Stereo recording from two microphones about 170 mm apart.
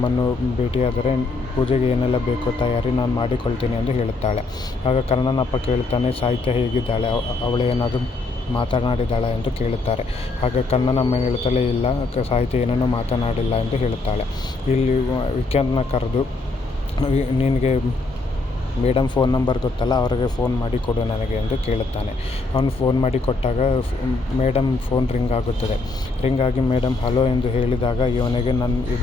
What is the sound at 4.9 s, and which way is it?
A man's voice, 35° left (ahead or behind).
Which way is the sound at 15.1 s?
30° left (ahead or behind).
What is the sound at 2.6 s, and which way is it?
A man's voice, 30° left (ahead or behind).